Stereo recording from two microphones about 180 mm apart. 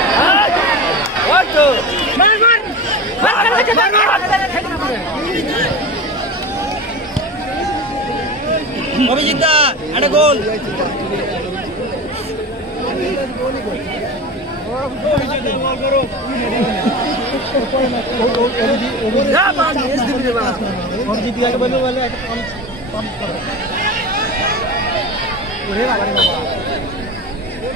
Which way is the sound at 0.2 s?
15° left (ahead or behind).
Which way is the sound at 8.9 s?
35° right (ahead or behind).